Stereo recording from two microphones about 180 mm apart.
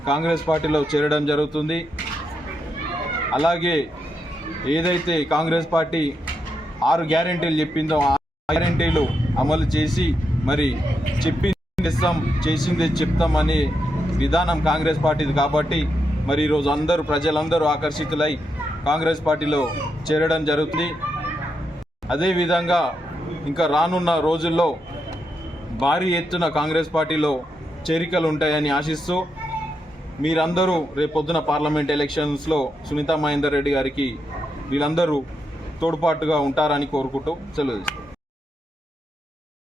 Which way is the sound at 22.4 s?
Centre (ahead or behind).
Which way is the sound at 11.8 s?
Centre (ahead or behind).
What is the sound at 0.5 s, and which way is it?
A man's voice, 15° left (ahead or behind).